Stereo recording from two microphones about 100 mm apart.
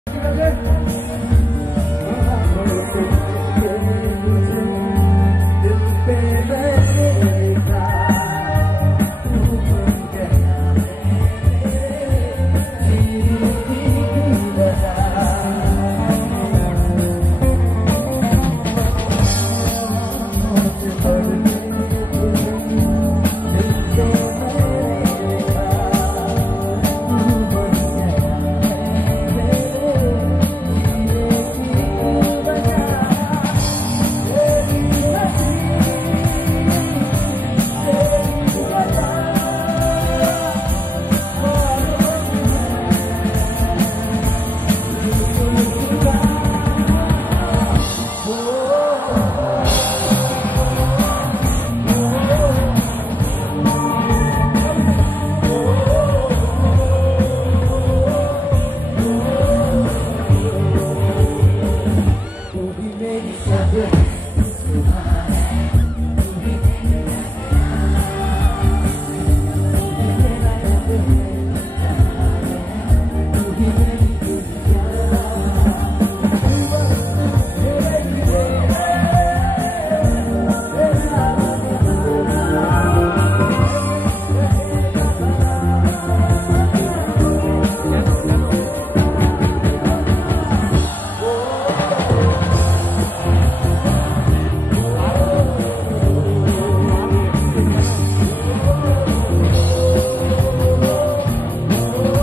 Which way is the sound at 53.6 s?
15° left (ahead or behind).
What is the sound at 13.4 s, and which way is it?
Music, 15° left (ahead or behind).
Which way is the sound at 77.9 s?
20° left (ahead or behind).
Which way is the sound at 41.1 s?
15° left (ahead or behind).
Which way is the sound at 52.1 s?
15° left (ahead or behind).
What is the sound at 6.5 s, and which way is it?
Music, 15° left (ahead or behind).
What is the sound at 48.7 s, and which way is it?
Music, 20° right (ahead or behind).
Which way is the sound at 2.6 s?
15° left (ahead or behind).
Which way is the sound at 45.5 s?
15° left (ahead or behind).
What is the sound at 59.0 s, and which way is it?
Music, 15° left (ahead or behind).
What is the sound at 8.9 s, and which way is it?
Music, 15° left (ahead or behind).